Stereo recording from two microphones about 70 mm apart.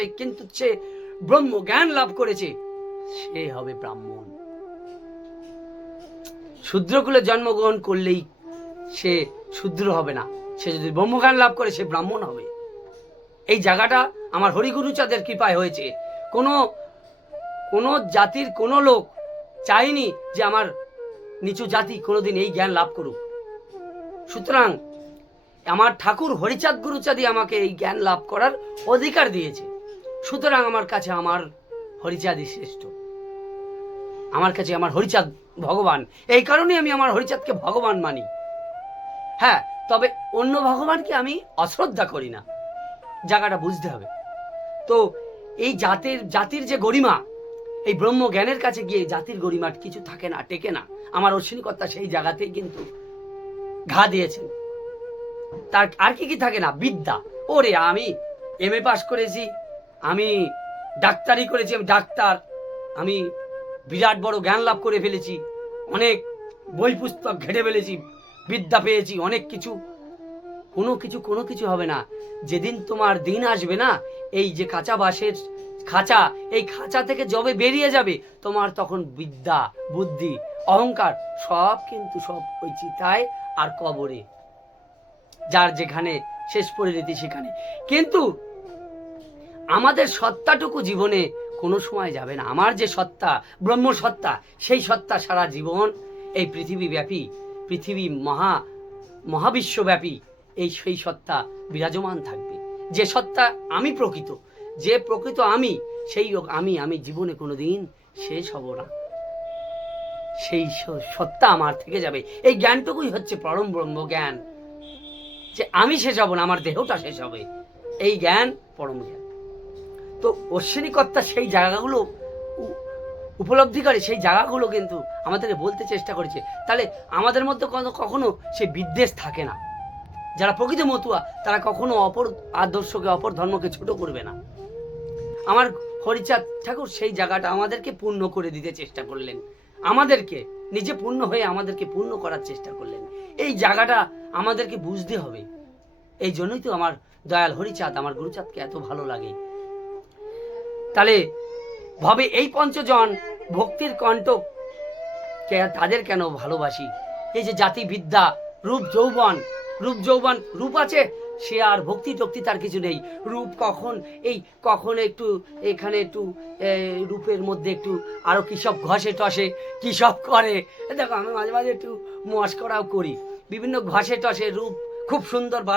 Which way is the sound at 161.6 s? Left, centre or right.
Right.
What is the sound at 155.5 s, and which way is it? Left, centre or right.
A man's voice, right.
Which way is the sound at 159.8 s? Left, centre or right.
Centre.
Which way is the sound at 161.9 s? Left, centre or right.
Centre.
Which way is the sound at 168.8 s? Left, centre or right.
Centre.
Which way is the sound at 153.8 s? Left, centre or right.
Right.